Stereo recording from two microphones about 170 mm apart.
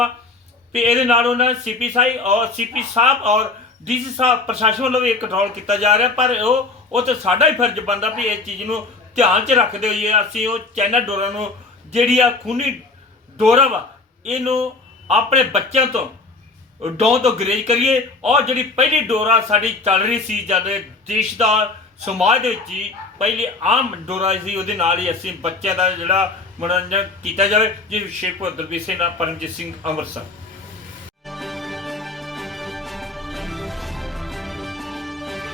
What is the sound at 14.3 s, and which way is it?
A man's voice, 40° right (ahead or behind).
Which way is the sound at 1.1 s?
40° right (ahead or behind).